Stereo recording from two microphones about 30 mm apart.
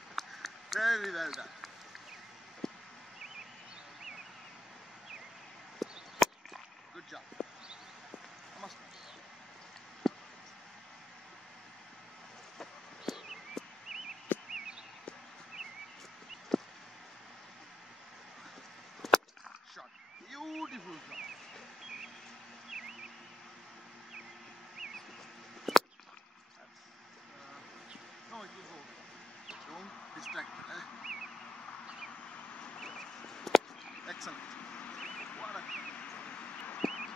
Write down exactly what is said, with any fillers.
Very well done. Good job. Namaste. Shot. Beautiful shot. Excellent. What a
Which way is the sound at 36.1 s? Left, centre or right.
Left.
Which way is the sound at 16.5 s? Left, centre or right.
Centre.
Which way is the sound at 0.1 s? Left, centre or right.
Centre.